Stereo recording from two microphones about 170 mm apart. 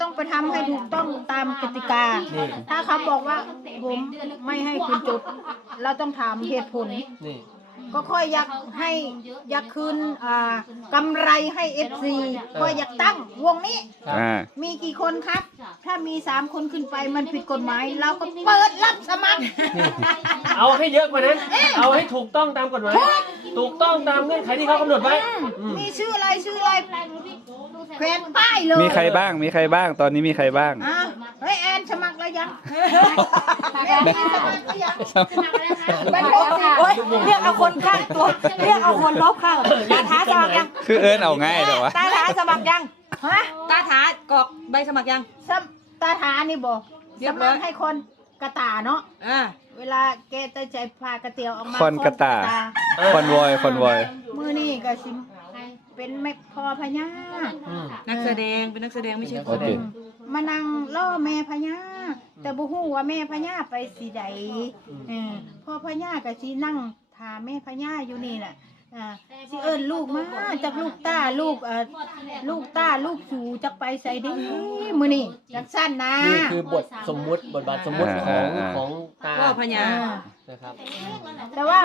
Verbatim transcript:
ต้องไปทำให้ถูกต้องตามกติกาถ้าเขาบอกว่าผมไม่ให้คุณจุดเราต้องถามเหตุผลก็ค่อยอยากให้อยากคืนกำไรให้เอฟซีค่อยอยากตั้งวงนี้มีกี่คนครับถ้ามีสามคนขึ้นไปมันผิดกฎหมายเราก็เปิดรับสมัครเอาให้เยอะกว่านั้นเอาให้ถูกต้องตามกฎหมายถูกต้องตามเงื่อนไขที่เขากำหนดไว้มีชื่ออะไรชื่ออะไรแขวนป้ายเลยมีใครบ้างมีใครบ้างตอนนี้มีใครบ้างเฮ้ยแอนสมัครแล้วยังแอนสมัครแล้วยังเรียกเอาคนข้างตัวเรียกเอาคนรอบข้างตาท้าสมัครยังคือเอิญเอาง่ายเหรอวะตาท้าสมัครยังฮะตาท้ากรอกใบสมัครยังตาท้านี่บอกสมัครให้คนกระตาเนาะอ่าเวลาแกตั้งใจพากระเตียวออกมาคนกระตาคนวอยคนวอยมือนี่ก็ชิมเป็นไม่พอพญานักแสดงเป็นนักแสดงไม่ใช่คนมานั่งล่อแม่พญาแต่บุหูว่าแม่พญาไปสีใดพ่อพญากับชีนั่งถามแม่พญาอยู่นี่แหละสิเอิญลูกมาจากลูกตาลูกลูกตาลูกสูจักไปใส่ได้มือนี่จักสั้นนะนี่คือบทสมมุติบทบาทสมมุติของของตาพ่อพญานะครับแต่ว่า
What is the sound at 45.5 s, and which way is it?
A child's voice, 15° left (ahead or behind).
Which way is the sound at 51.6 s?
5° right (ahead or behind).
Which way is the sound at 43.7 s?
85° left.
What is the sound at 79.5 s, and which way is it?
Speech, 75° left (ahead or behind).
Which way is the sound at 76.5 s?
30° right (ahead or behind).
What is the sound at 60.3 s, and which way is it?
Speech, 15° left (ahead or behind).